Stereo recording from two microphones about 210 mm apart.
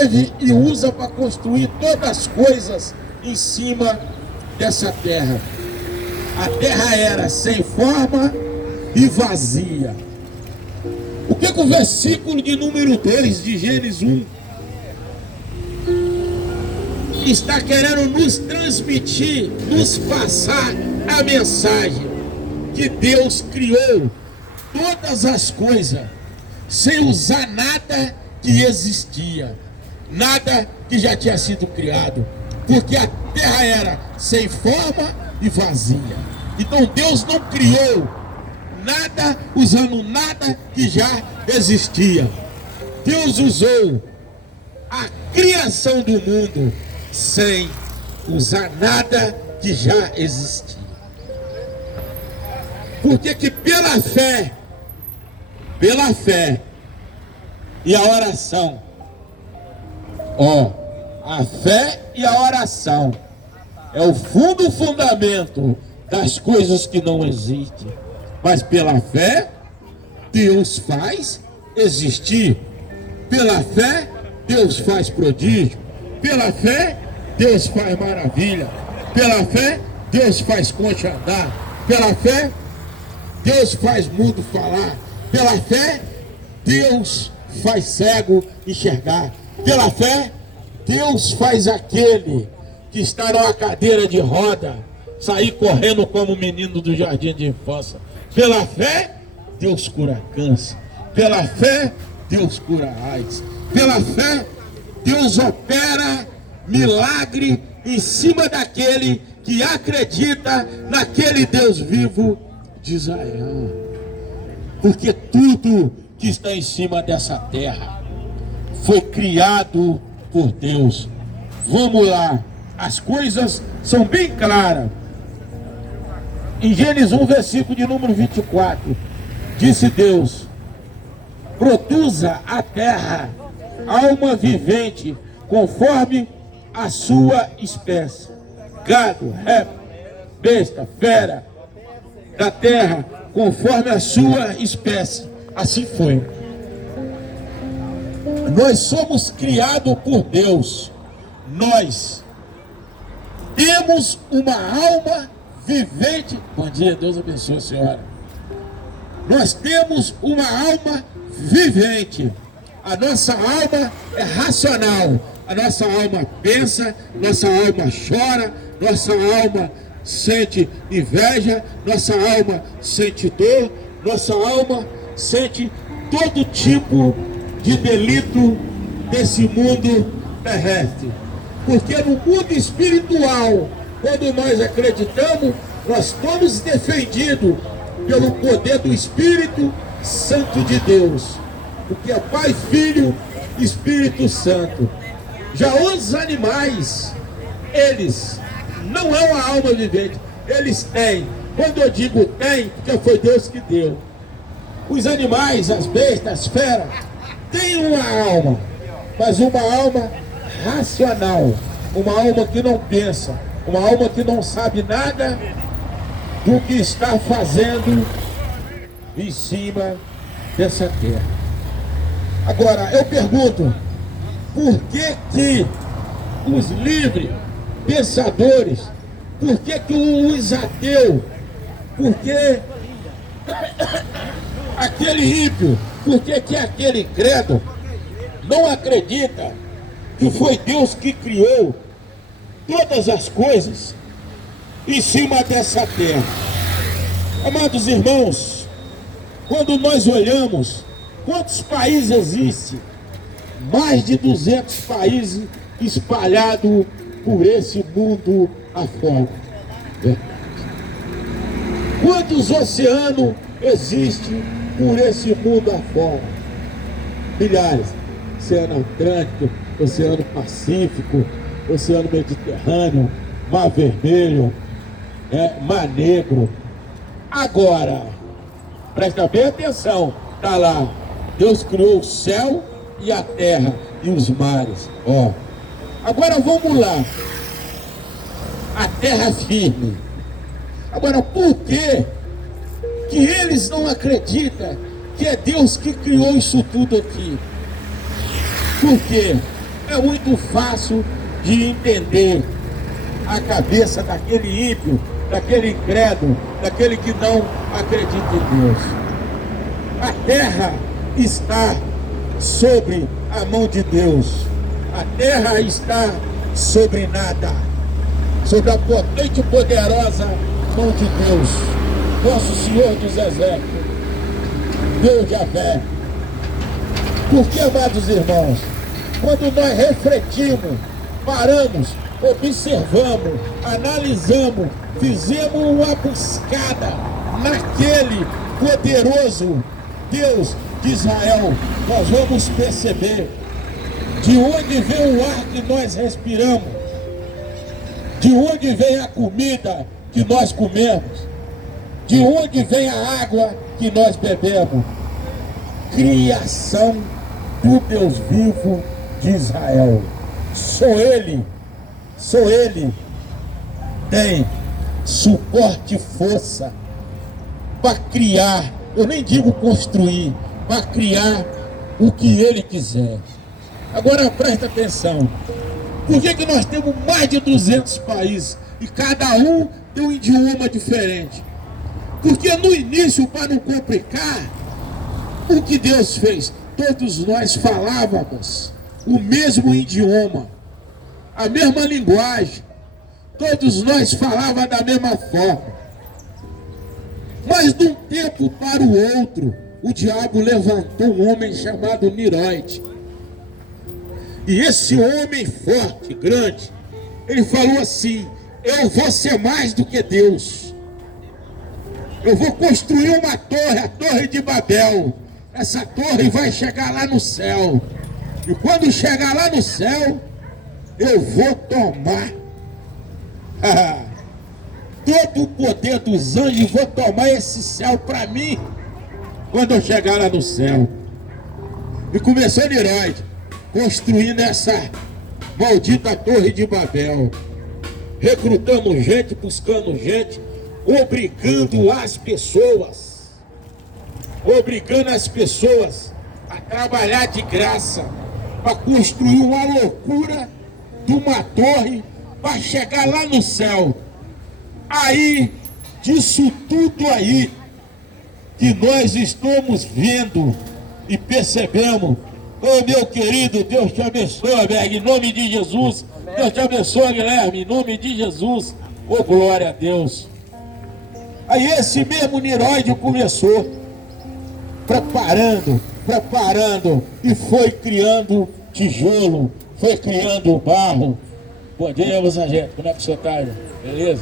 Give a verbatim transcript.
e usa para construir todas as coisas em cima dessa terra. A terra era sem forma e vazia. O que, que o versículo de número dois de Gênesis um está querendo nos transmitir, nos passar a mensagem que Deus criou todas as coisas sem usar nada que existia, nada que já tinha sido criado, porque a terra era sem forma e vazia. Então Deus não criou nada usando nada que já existia. Deus usou a criação do mundo sem usar nada que já existia. Porque que pela fé, pela fé e a oração, ó, a fé e a oração é o fundo fundamento das coisas que não existem. Mas pela fé, Deus faz existir. Pela fé, Deus faz prodígio. Pela fé, Deus faz maravilha. Pela fé, Deus faz concha andar. Pela fé, Deus faz mudo falar. Pela fé, Deus faz cego enxergar. Pela fé, Deus faz aquele que está numa cadeira de roda sair correndo como menino do jardim de infância. Pela fé, Deus cura câncer. Pela fé, Deus cura AIDS. Pela fé, Deus opera milagre em cima daquele que acredita naquele Deus vivo de Israel. Porque tudo que está em cima dessa terra foi criado por Deus. Vamos lá, as coisas são bem claras. Em Gênesis um, versículo de número vinte e quatro, disse Deus: produza a terra alma vivente conforme a sua espécie, gado, réptil, besta, fera da terra conforme a sua espécie. Assim foi. Nós somos criados por Deus. Nós temos uma alma vivente. Bom dia, Deus abençoe a senhora. Nós temos uma alma vivente. A nossa alma é racional. A nossa alma pensa, nossa alma chora, nossa alma sente inveja, nossa alma sente dor, nossa alma sente todo tipo de delito desse mundo terrestre. Porque no mundo espiritual, quando nós acreditamos, nós estamos defendidos pelo poder do Espírito Santo de Deus, porque é Pai, Filho, Espírito Santo. Já os animais, eles não é uma alma vivente, eles têm. Quando eu digo tem, porque foi Deus que deu. Os animais, as bestas, as feras, têm uma alma, mas uma alma racional, uma alma que não pensa, uma alma que não sabe nada do que está fazendo em cima dessa terra. Agora, eu pergunto, por que que os livres pensadores, por que que os ateus, por que aquele ímpio, por que que aquele credo não acredita que foi Deus que criou todas as coisas em cima dessa terra. Amados irmãos, quando nós olhamos quantos países existem, mais de duzentos países espalhados por esse mundo afora. Quantos oceanos existem por esse mundo afora? Milhares. Oceano Atlântico, Oceano Pacífico, Oceano Mediterrâneo, Mar Vermelho, é, Mar Negro. Agora, presta bem atenção, está lá, Deus criou o céu e a terra e os mares. Ó. Agora vamos lá, a terra firme. Agora, por que que eles não acreditam que é Deus que criou isso tudo aqui? Porque é muito fácil de entender a cabeça daquele ímpio, daquele incrédulo, daquele que não acredita em Deus. A terra está sobre a mão de Deus. A terra está sobre nada, sobre a potente e poderosa mão de Deus, nosso Senhor dos Exércitos, Deus Javé. Porque, amados irmãos, quando nós refletimos, paramos, observamos, analisamos, fizemos uma buscada naquele poderoso Deus de Israel, nós vamos perceber de onde vem o ar que nós respiramos, de onde vem a comida que nós comemos, de onde vem a água que nós bebemos. Criação do Deus vivo de Israel. Só Ele, só Ele tem suporte e força para criar, eu nem digo construir, para criar o que Ele quiser. Agora presta atenção, por que que nós temos mais de duzentos países e cada um tem um idioma diferente? Porque no início, para não complicar, o que Deus fez? Todos nós falávamos o mesmo idioma, a mesma linguagem, todos nós falávamos da mesma forma. Mas de um tempo para o outro, o diabo levantou um homem chamado Niróide. E esse homem forte, grande, ele falou assim: eu vou ser mais do que Deus. Eu vou construir uma torre, a Torre de Babel. Essa torre vai chegar lá no céu. E quando chegar lá no céu, eu vou tomar ah, todo o poder dos anjos e vou tomar esse céu para mim quando eu chegar lá no céu. E começou Niróide construindo essa maldita Torre de Babel. Recrutamos gente, buscando gente, obrigando as pessoas, obrigando as pessoas a trabalhar de graça, para construir uma loucura de uma torre, para chegar lá no céu. Aí, disso tudo aí, que nós estamos vendo e percebemos, ô meu querido, Deus te abençoe, Berg, em nome de Jesus. Amém. Deus te abençoe, Guilherme, em nome de Jesus. Ô glória a Deus. Aí esse mesmo Niróide começou preparando, preparando e foi criando tijolo, foi criando barro. Bom dia, sargento, como é que o senhor está? Beleza?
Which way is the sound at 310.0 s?
10° right (ahead or behind).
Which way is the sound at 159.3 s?
55° right (ahead or behind).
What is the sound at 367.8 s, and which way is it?
A man's voice, 20° right (ahead or behind).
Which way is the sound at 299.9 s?
25° left (ahead or behind).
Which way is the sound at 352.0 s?
25° right (ahead or behind).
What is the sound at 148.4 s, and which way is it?
A man's voice, 15° right (ahead or behind).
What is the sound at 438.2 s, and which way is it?
A man's voice, 55° right (ahead or behind).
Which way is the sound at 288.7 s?
25° left (ahead or behind).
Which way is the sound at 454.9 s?
50° right (ahead or behind).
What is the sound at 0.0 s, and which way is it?
Speech, 15° right (ahead or behind).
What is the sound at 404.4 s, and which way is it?
A man's voice, 55° right (ahead or behind).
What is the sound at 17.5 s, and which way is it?
A man's voice, 55° right (ahead or behind).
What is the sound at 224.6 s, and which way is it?
A man's voice, 15° left (ahead or behind).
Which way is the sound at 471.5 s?
15° right (ahead or behind).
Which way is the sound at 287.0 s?
45° right (ahead or behind).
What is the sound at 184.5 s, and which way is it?
A man's voice, 50° left (ahead or behind).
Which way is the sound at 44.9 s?
55° right (ahead or behind).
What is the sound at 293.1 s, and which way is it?
A man's voice, 20° left (ahead or behind).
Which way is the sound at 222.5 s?
15° left (ahead or behind).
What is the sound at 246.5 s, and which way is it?
Vehicle, 45° right (ahead or behind).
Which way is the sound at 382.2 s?
40° right (ahead or behind).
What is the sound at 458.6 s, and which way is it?
A man's voice, 40° right (ahead or behind).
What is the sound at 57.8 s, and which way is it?
A man's voice, 35° right (ahead or behind).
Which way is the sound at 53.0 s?
45° right (ahead or behind).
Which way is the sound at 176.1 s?
Centre (ahead or behind).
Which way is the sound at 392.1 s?
50° right (ahead or behind).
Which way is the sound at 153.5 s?
45° right (ahead or behind).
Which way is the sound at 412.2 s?
45° right (ahead or behind).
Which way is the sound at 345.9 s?
35° right (ahead or behind).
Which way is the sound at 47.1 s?
55° right (ahead or behind).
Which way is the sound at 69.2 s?
45° right (ahead or behind).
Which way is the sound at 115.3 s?
40° right (ahead or behind).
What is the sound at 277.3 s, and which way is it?
A man's voice, 25° left (ahead or behind).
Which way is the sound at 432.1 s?
45° right (ahead or behind).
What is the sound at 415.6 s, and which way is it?
A man's voice, 45° right (ahead or behind).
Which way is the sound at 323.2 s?
25° right (ahead or behind).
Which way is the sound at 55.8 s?
45° right (ahead or behind).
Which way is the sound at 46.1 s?
55° right (ahead or behind).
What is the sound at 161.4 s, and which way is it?
A man's voice, 55° right (ahead or behind).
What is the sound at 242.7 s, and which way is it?
A woman's voice, 35° left (ahead or behind).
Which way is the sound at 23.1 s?
50° right (ahead or behind).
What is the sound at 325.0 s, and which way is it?
Speech, 25° right (ahead or behind).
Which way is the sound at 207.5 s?
15° left (ahead or behind).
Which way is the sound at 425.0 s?
35° right (ahead or behind).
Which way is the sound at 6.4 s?
15° right (ahead or behind).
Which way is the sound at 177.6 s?
25° left (ahead or behind).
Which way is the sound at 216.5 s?
Centre (ahead or behind).